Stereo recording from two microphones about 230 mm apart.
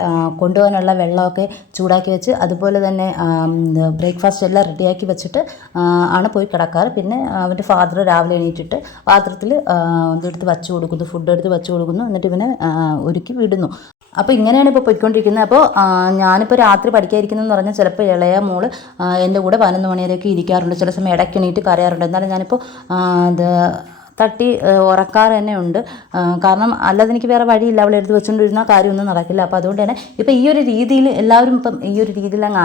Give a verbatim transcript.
കൊണ്ടുപോകാനുള്ള വെള്ളമൊക്കെ ചൂടാക്കി വെച്ച് അതുപോലെ തന്നെ ബ്രേക്ക്ഫാസ്റ്റ് എല്ലാം റെഡിയാക്കി വെച്ചിട്ട് ആണ് പോയി കിടക്കാറ്. പിന്നെ അവൻ്റെ ഫാദർ രാവിലെ എണീറ്റിട്ട് പാത്രത്തിൽ ഇതെടുത്ത് വച്ച് കൊടുക്കുന്നു, ഫുഡ് എടുത്ത് വച്ച് കൊടുക്കുന്നു, എന്നിട്ട് ഇവനെ ഒരുക്കി വിടുന്നു. അപ്പോൾ ഇങ്ങനെയാണ് ഇപ്പോൾ പോയിക്കൊണ്ടിരിക്കുന്നത്. അപ്പോൾ ഞാനിപ്പോൾ രാത്രി പഠിക്കാതിരിക്കുന്നതെന്ന് പറഞ്ഞാൽ ചിലപ്പോൾ ഇളയ മോള് എൻ്റെ കൂടെ പതിനൊന്ന് മണിവരെയൊക്കെ ഇരിക്കാറുണ്ട്, ചില സമയം ഇടയ്ക്ക് എണീറ്റ് കരയാറുണ്ട്. എന്നാലും ഞാനിപ്പോൾ ഇത് തട്ടി ഉറക്കാറ് തന്നെ ഉണ്ട്. കാരണം അല്ലാതെ എനിക്ക് വേറെ വഴിയില്ല, അവളെടുത്ത് വെച്ചുകൊണ്ടിരുന്ന കാര്യമൊന്നും നടക്കില്ല. അപ്പോൾ അതുകൊണ്ട് തന്നെ ഇപ്പോൾ ഈ ഒരു രീതിയിൽ എല്ലാവരും ഇപ്പം ഈ ഒരു രീതിയിൽ അങ്ങ്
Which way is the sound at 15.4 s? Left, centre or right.
Centre.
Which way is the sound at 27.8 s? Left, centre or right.
Centre.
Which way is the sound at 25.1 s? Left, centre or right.
Centre.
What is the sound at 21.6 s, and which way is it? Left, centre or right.
Speech, centre.